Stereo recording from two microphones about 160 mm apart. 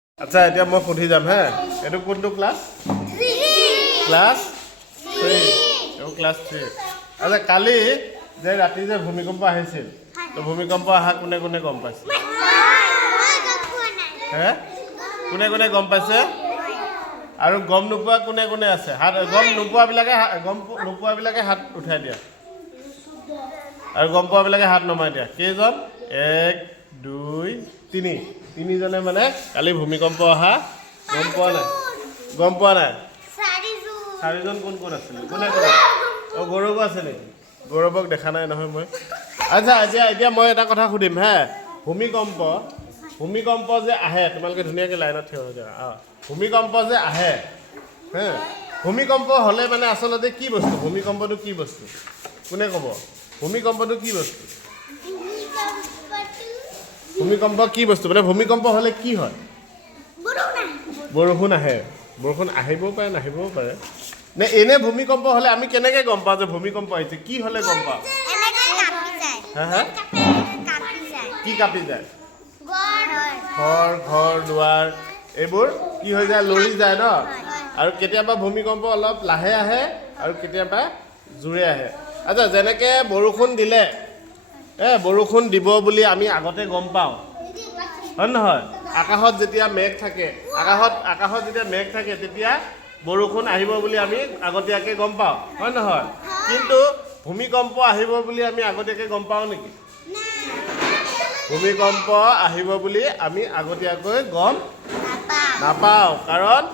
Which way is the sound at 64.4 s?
25° left (ahead or behind).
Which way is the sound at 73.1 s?
10° left (ahead or behind).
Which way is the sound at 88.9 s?
30° left (ahead or behind).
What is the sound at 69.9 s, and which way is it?
Music, 10° right (ahead or behind).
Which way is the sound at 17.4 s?
25° left (ahead or behind).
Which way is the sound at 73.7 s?
25° left (ahead or behind).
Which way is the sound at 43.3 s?
35° left (ahead or behind).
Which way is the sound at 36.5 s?
20° left (ahead or behind).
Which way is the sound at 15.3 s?
20° left (ahead or behind).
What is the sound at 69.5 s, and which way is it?
A man's voice, 20° left (ahead or behind).